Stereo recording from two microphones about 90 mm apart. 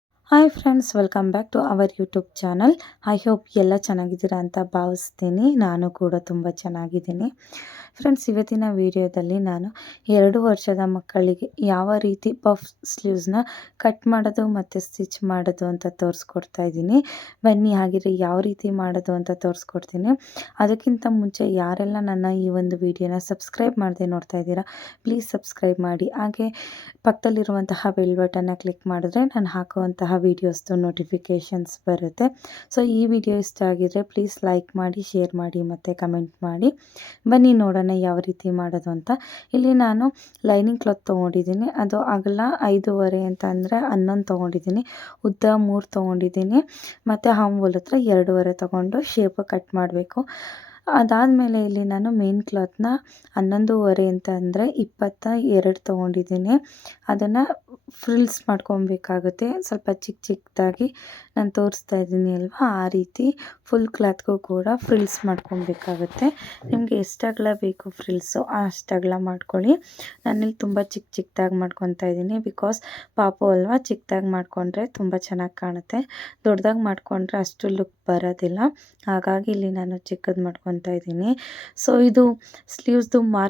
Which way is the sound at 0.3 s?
60° left (ahead or behind).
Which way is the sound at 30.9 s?
50° left (ahead or behind).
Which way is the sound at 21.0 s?
40° left (ahead or behind).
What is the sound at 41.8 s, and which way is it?
Speech, 35° left (ahead or behind).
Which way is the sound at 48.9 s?
40° left (ahead or behind).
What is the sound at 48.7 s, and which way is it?
Speech, 25° left (ahead or behind).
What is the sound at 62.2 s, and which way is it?
Speech, 35° left (ahead or behind).